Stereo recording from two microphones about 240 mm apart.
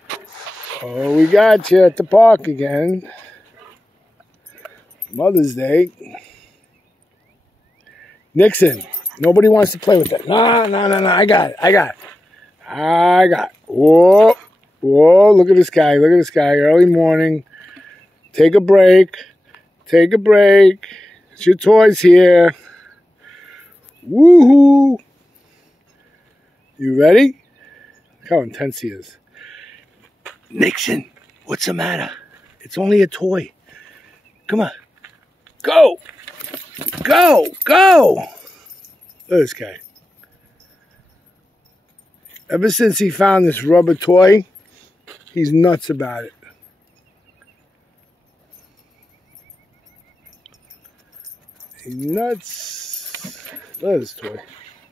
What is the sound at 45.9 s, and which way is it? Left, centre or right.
Speech, centre.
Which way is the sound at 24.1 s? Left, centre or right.
Centre.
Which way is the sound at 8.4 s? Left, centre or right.
Centre.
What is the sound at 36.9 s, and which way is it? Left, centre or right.
Speech, centre.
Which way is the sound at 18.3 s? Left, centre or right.
Centre.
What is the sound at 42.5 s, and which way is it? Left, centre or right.
Speech, centre.